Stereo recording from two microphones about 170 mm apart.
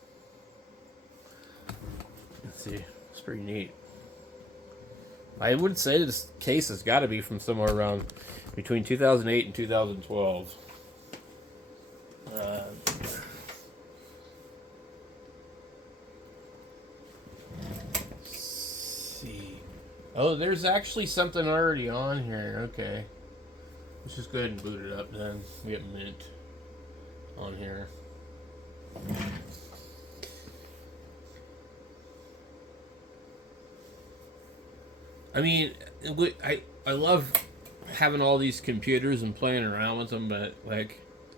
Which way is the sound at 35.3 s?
80° right.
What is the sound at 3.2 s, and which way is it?
Speech, 10° right (ahead or behind).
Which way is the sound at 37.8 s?
70° right (ahead or behind).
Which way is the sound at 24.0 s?
20° right (ahead or behind).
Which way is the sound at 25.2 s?
40° right (ahead or behind).